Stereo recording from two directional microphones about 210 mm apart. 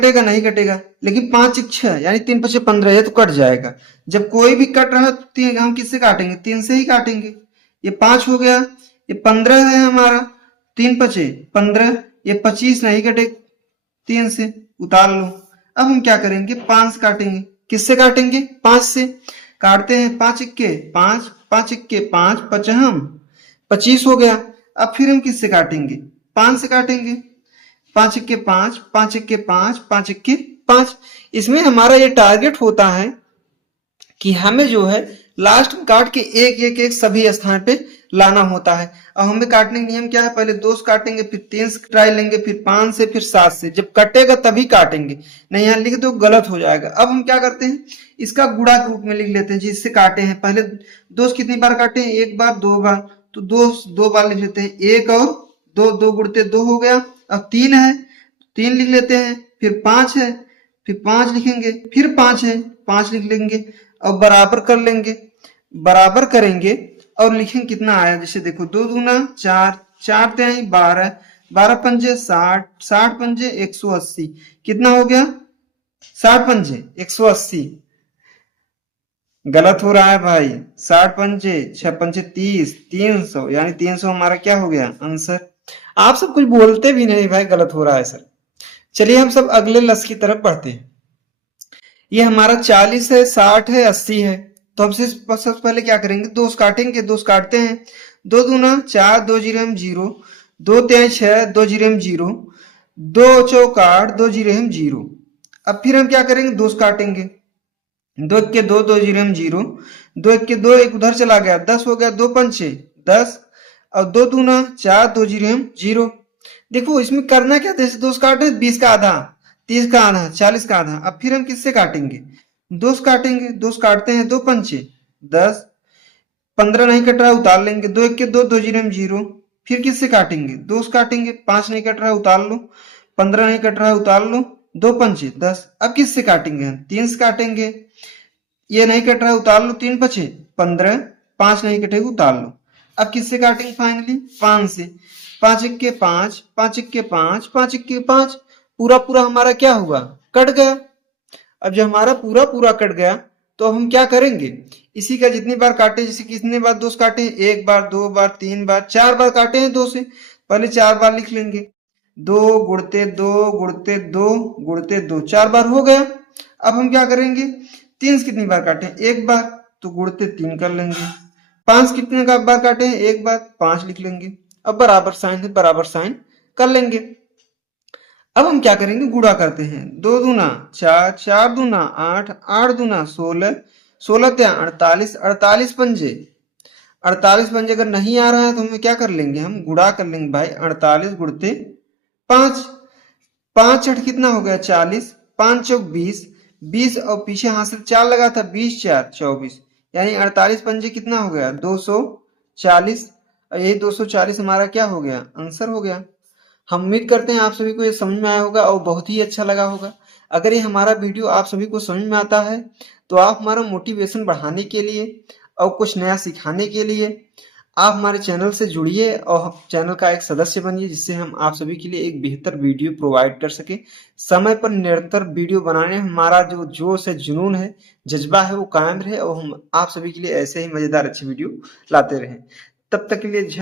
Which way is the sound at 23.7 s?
30° right (ahead or behind).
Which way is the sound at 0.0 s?
30° right (ahead or behind).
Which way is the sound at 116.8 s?
30° right (ahead or behind).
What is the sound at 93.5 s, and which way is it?
Speech, 35° right (ahead or behind).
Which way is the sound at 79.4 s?
30° right (ahead or behind).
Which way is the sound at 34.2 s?
25° right (ahead or behind).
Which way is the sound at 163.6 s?
35° right (ahead or behind).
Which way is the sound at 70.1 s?
40° right (ahead or behind).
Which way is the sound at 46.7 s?
35° right (ahead or behind).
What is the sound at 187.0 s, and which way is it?
A man's voice, 25° right (ahead or behind).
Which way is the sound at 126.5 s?
35° right (ahead or behind).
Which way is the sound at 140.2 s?
30° right (ahead or behind).